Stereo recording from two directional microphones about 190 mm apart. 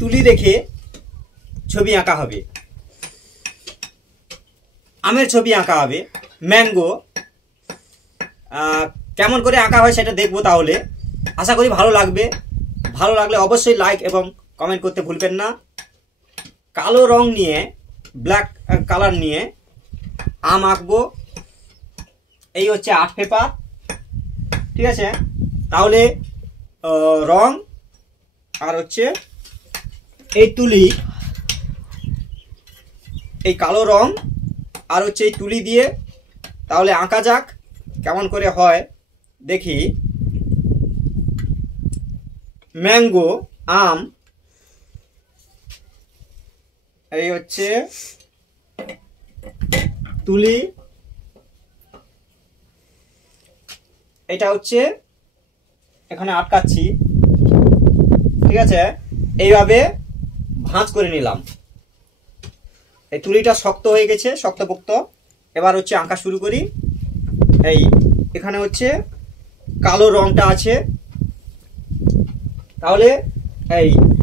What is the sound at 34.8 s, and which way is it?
Speech, 5° right (ahead or behind).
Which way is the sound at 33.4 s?
5° right (ahead or behind).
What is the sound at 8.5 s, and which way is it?
Speech, 5° right (ahead or behind).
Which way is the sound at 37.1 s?
5° right (ahead or behind).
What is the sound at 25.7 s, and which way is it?
A man's voice, 10° right (ahead or behind).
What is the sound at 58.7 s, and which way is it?
Speech, 5° right (ahead or behind).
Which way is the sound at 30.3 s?
35° right (ahead or behind).